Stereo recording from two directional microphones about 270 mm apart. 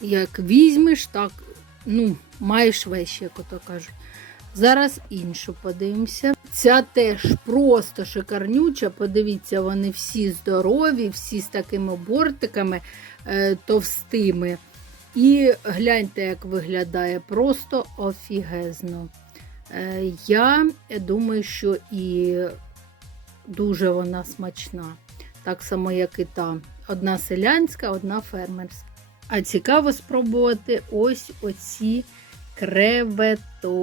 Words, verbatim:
як візьмеш, так, ну, маєш вещь, як ото кажуть. Зараз іншу подивимося. Ця теж просто шикарнюча. Подивіться, вони всі здорові, всі з такими бортиками е, товстими. І гляньте, як виглядає. Просто офігезно. Е, я думаю, що і дуже вона смачна. Так само, як і та. Одна селянська, одна фермерська. А цікаво спробувати ось оці креветки.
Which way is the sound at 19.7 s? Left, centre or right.
Right.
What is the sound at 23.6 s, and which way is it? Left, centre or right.
Speech, right.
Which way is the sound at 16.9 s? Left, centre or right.
Right.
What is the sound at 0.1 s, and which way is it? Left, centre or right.
Speech, right.